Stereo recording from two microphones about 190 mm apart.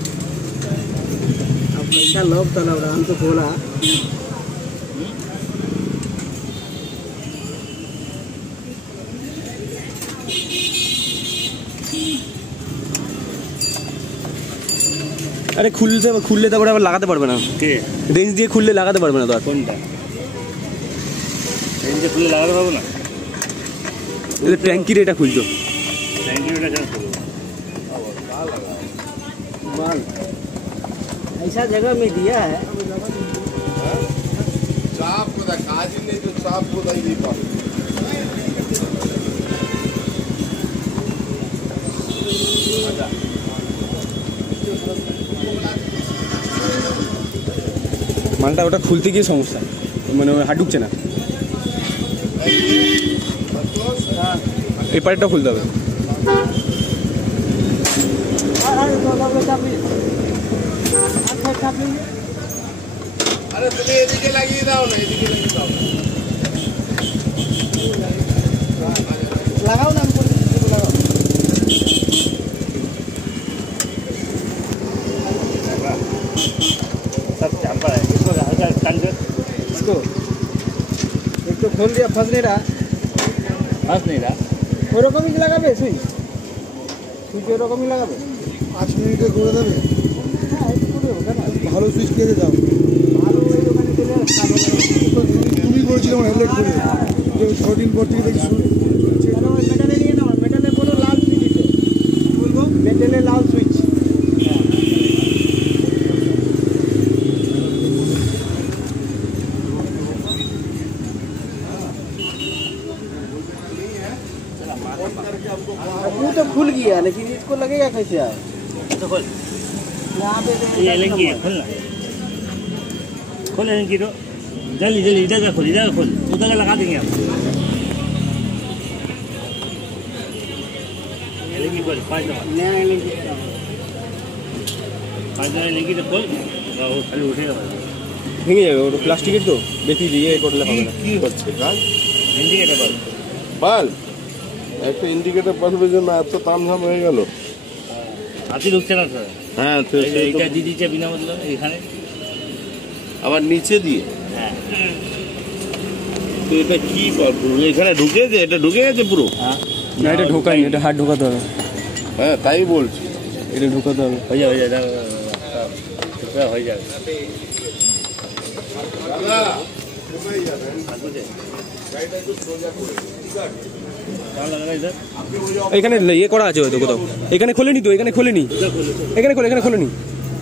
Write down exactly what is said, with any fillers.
अब कैसा लोग तो लग रहा हमको बोला अरे खुलते खुलले तो बड़ा लगाते पड़बे ना रेंज दिए खुलले लगाते पड़बे ना तो कोनटा रेंज दिए खुलले लगाते पाबो ना ये टैंकी रेटा खुलतो टैंकी रेटा जा माल ऐसा जगह में दिया है चाप को दा काजी ने जो चाप को दा ही पा मालटा ওটা খুলতে গিয়ে সমস্যা মানে হাত ঢুকছে না এই পার্টটা খুলতে হবে আরে তুমি এদিকে লাগিয়ে দাও না এদিকে লাগিয়ে দাও লাগাও না উপরে লাগাও सब चापा है इसको हल्का टंग इसको एक तो खोल दिया फंस नहीं रहा फंस नहीं रहा वो रकम ही लगा बे सुई सुई के रकम ही लगा बे पाँच मिनट के घूरे दबे हाँ ऐसे घूरे होगा ना भालो स्विच के दे जाओ भालो वही लोग ने चले तो तुम्ही बोल चिलो हेडलाइट खोले जो शॉटिंग करती है देखिए चलो मेटल लिए ना मेटल ले बोलो लाल स्विच दो बोलो मेटल ले लाल स्विच वो तो खुल गया लेकिन इसको लगेगा कैसे यार तो खोल यहाँ पे ये लगी है खोल खोल लगी तो जल्दी जल्दी इधर का खोल इधर का खोल उधर का लगा देंगे आप ये लगी खोल पाँच दफा नया लगी पाँच दफा लगी तो खोल वो खाली उठेगा ভেঙে যাবে ওটা প্লাস্টিকের তো বেশি দিয়ে করলে হবে না কি করছে কাজ ইন্ডিকেটর বাল বাল একটা ইন্ডিকেটর বলবে যে না এত তামঝাম হয়ে গেল হাতি ঢুকছে না স্যার হ্যাঁ তো এইটা দিয়ে দিচ্ছে বিনা মতলব এখানে আবার নিচে দিয়ে হ্যাঁ তো এটা কি এখানে ঢুকে যে এটা ঢুকে গেছে পুরো হ্যাঁ না এটা ঢোকায়নি এটা হাত ঢোকাতে হবে হ্যাঁ তাই বলছি এটা ঢোকাতে হবে হয়ে যাবে হয়ে যাবে হয়ে যাবে দাদা কোথায় যাবেন গাড়িটা একটু সোজা করে ঠিক আছে এখানে ইয়ে করা আছে হয়তো কোথাও এখানে খোলেনি তো এখানে খোলেনি এখানে খোলে এখানে খোলেনি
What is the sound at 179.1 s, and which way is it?
Speech, centre (ahead or behind).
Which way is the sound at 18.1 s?
25° left (ahead or behind).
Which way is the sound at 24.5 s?
Centre (ahead or behind).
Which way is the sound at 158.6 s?
30° left (ahead or behind).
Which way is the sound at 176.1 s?
30° left (ahead or behind).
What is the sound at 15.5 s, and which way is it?
Speech, 30° right (ahead or behind).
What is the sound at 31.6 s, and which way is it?
Speech, 45° left (ahead or behind).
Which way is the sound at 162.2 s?
20° left (ahead or behind).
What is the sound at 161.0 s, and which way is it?
Speech, 15° right (ahead or behind).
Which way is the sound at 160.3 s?
Centre (ahead or behind).